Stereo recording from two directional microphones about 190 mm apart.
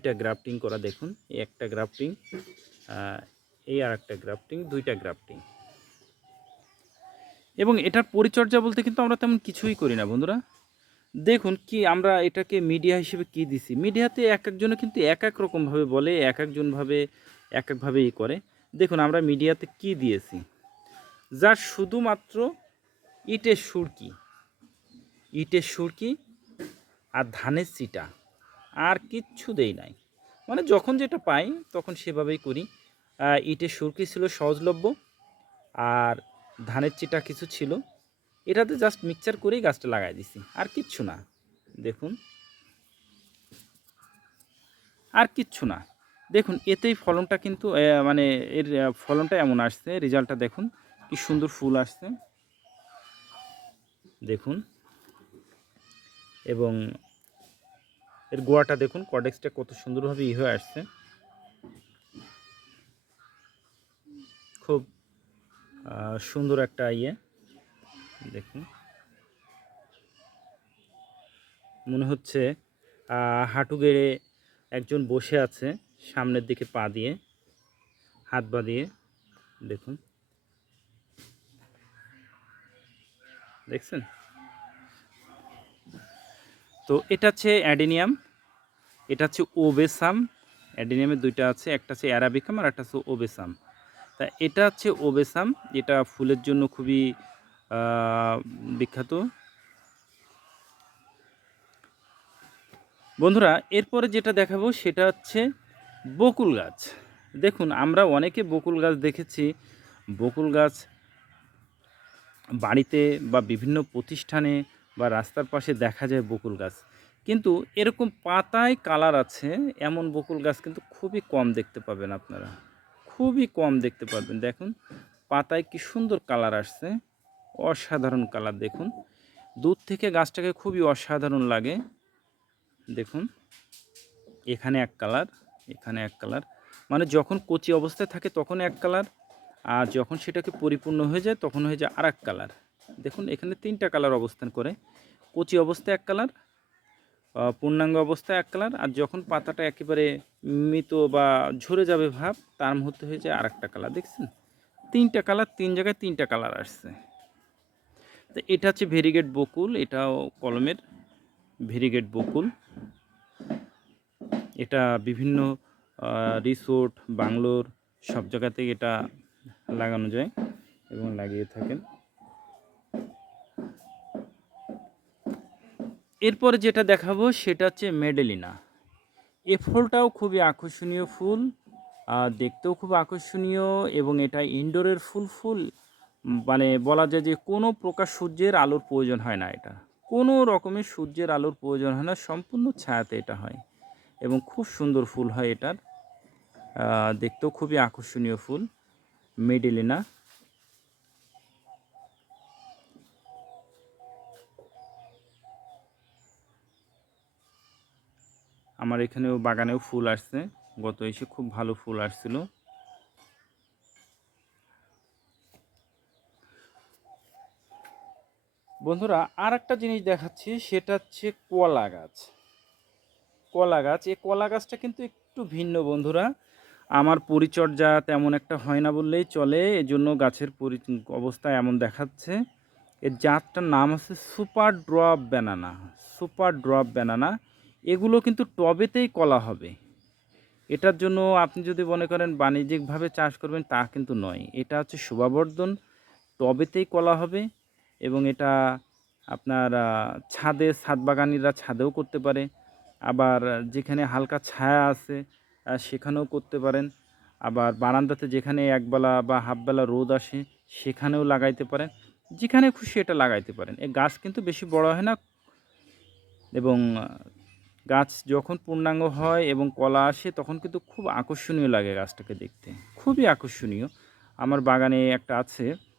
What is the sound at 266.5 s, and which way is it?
Speech, 5° left (ahead or behind).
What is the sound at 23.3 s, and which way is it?
Speech, centre (ahead or behind).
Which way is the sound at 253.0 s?
10° left (ahead or behind).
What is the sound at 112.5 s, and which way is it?
Speech, 5° right (ahead or behind).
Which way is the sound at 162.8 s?
Centre (ahead or behind).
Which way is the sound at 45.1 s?
5° left (ahead or behind).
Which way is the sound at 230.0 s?
10° left (ahead or behind).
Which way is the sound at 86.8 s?
Centre (ahead or behind).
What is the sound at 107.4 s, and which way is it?
Speech, 10° right (ahead or behind).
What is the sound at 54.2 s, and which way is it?
Speech, 20° right (ahead or behind).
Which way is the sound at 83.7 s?
5° right (ahead or behind).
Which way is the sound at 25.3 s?
Centre (ahead or behind).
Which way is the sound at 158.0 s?
5° left (ahead or behind).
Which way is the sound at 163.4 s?
Centre (ahead or behind).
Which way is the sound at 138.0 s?
Centre (ahead or behind).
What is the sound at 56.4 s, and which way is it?
Speech, 10° right (ahead or behind).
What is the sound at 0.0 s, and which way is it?
Speech, centre (ahead or behind).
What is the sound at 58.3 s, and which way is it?
Speech, 5° right (ahead or behind).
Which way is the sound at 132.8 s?
Centre (ahead or behind).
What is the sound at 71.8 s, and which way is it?
Speech, 10° right (ahead or behind).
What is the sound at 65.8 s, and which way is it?
Speech, 5° right (ahead or behind).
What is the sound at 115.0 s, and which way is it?
Speech, 5° right (ahead or behind).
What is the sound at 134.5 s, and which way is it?
Speech, 5° left (ahead or behind).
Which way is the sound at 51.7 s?
20° left (ahead or behind).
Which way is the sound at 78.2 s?
5° right (ahead or behind).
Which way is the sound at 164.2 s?
Centre (ahead or behind).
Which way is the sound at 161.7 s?
5° right (ahead or behind).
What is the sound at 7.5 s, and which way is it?
Speech, 5° right (ahead or behind).